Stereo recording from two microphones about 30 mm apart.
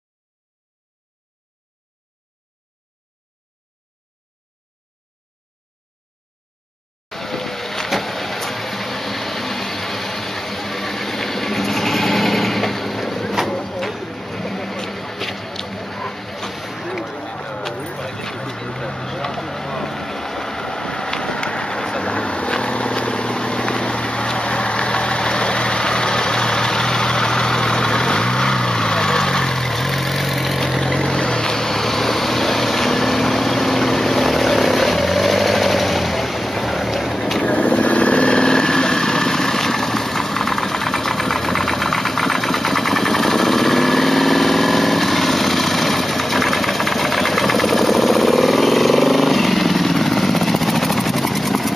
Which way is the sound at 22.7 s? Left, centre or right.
Left.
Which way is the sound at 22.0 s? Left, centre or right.
Left.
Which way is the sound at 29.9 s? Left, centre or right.
Centre.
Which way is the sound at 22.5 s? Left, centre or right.
Left.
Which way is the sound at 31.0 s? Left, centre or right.
Left.